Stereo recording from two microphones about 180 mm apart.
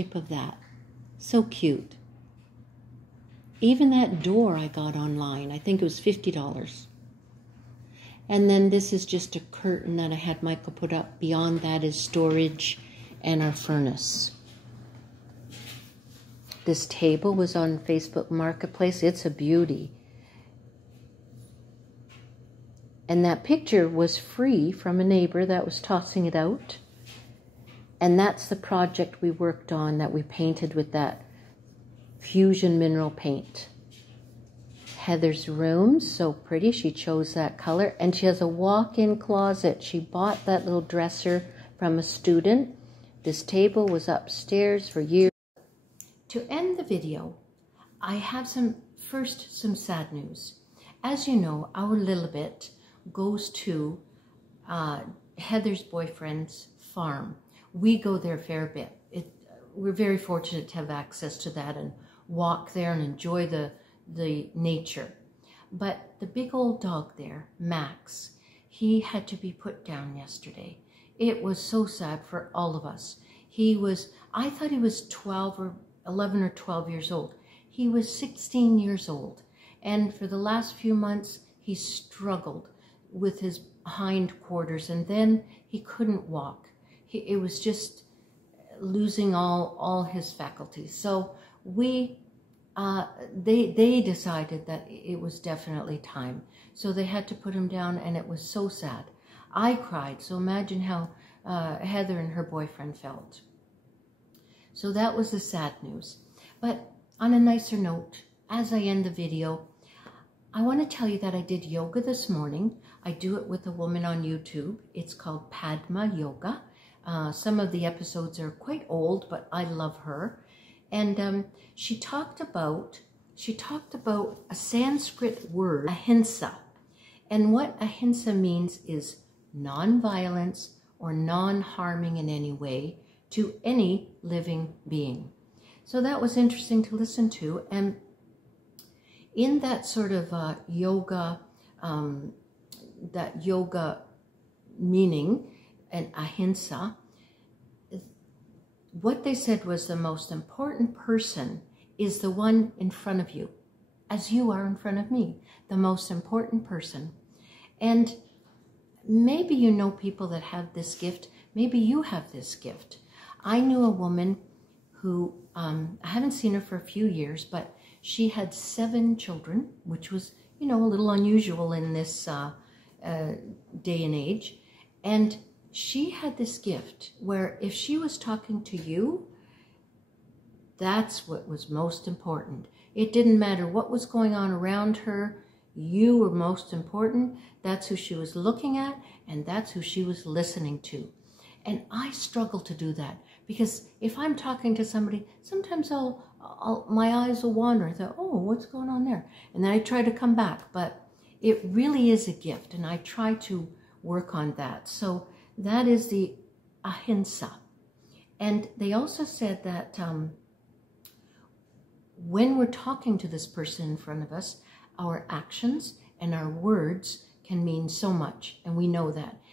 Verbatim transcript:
of that. So cute. Even that door I got online. I think it was fifty dollars. And then this is just a curtain that I had Michael put up. Beyond that is storage and our furnace. This table was on Facebook Marketplace. It's a beauty. And that picture was free from a neighbor that was tossing it out. And that's the project we worked on that we painted with that Fusion Mineral Paint. Heather's room, so pretty. She chose that color. And she has a walk-in closet. She bought that little dresser from a student. This table was upstairs for years. To end the video, I have some, first, some sad news. As you know, our Lilibet goes to uh, Heather's boyfriend's farm. We go there a fair bit. It, we're very fortunate to have access to that and walk there and enjoy the, the nature. But the big old dog there, Max, he had to be put down yesterday. It was so sad for all of us. He was, I thought he was twelve or eleven or twelve years old. He was sixteen years old. And for the last few months, he struggled with his hindquarters, and then he couldn't walk. He, it was just losing all, all his faculties. So we, uh, they, they decided that it was definitely time. So they had to put him down, and it was so sad. I cried, so imagine how uh, Heather and her boyfriend felt. So that was the sad news. But on a nicer note, as I end the video, I want to tell you that I did yoga this morning. I do it with a woman on YouTube. It's called Padma Yoga. Uh, some of the episodes are quite old, but I love her. And um, she talked about, she talked about a Sanskrit word, ahimsa. And what ahimsa means is non-violence or non-harming in any way to any living being. So that was interesting to listen to. And in that sort of uh, yoga, um, that yoga meaning, and ahimsa, what they said was the most important person is the one in front of you, as you are in front of me, the most important person. And maybe you know people that have this gift. Maybe you have this gift. I knew a woman who, um, I haven't seen her for a few years, but she had seven children, which was, you know, a little unusual in this uh, uh, day and age. And she had this gift where if she was talking to you, that's what was most important. It didn't matter what was going on around her. You were most important. That's who she was looking at, and that's who she was listening to. And I struggle to do that because if I'm talking to somebody, sometimes I'll, I'll my eyes will wander and think, oh, what's going on there? And then I try to come back, but it really is a gift, and I try to work on that. So that is the ahimsa. And they also said that um, when we're talking to this person in front of us, our actions and our words can mean so much, and we know that.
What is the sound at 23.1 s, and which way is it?
A woman's voice, centre (ahead or behind).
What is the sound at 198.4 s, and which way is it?
A woman's voice, 15° right (ahead or behind).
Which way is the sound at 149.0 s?
5° right (ahead or behind).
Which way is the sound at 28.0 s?
5° right (ahead or behind).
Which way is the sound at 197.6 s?
5° left (ahead or behind).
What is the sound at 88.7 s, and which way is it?
A woman's voice, 5° right (ahead or behind).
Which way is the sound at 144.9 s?
5° right (ahead or behind).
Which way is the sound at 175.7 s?
5° right (ahead or behind).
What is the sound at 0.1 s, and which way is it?
A woman's voice, 35° right (ahead or behind).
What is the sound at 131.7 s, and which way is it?
Speech, 5° right (ahead or behind).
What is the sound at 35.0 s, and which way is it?
A woman's voice, 5° right (ahead or behind).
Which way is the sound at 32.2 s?
10° right (ahead or behind).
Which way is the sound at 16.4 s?
Centre (ahead or behind).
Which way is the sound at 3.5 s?
35° right (ahead or behind).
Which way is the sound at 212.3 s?
Centre (ahead or behind).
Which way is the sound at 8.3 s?
35° right (ahead or behind).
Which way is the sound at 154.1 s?
5° right (ahead or behind).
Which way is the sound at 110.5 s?
5° right (ahead or behind).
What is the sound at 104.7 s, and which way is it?
A woman's voice, 5° right (ahead or behind).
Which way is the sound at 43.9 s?
5° right (ahead or behind).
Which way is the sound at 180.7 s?
5° right (ahead or behind).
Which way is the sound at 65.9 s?
5° right (ahead or behind).